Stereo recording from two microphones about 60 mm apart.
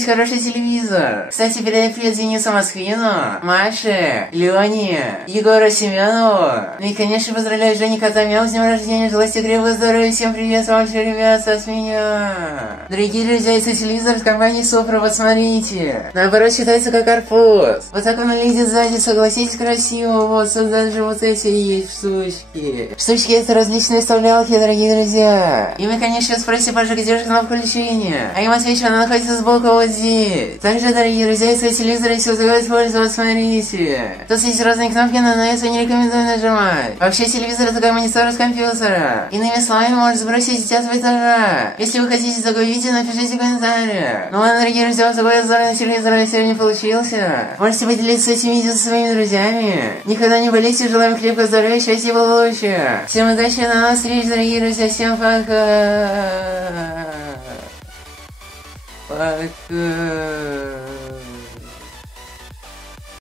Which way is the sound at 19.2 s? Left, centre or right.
Right.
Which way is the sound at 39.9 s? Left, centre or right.
Centre.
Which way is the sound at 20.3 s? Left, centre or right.
Right.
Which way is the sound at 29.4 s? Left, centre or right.
Left.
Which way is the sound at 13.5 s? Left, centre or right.
Left.